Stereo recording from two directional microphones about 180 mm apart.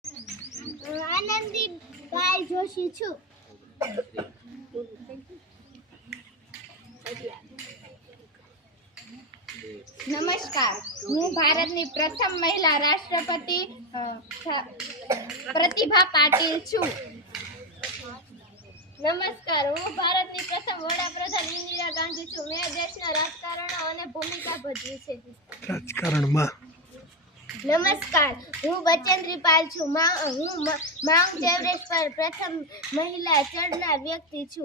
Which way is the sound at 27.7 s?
15° left (ahead or behind).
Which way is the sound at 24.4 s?
15° left (ahead or behind).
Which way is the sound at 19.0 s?
25° left (ahead or behind).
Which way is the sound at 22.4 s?
20° left (ahead or behind).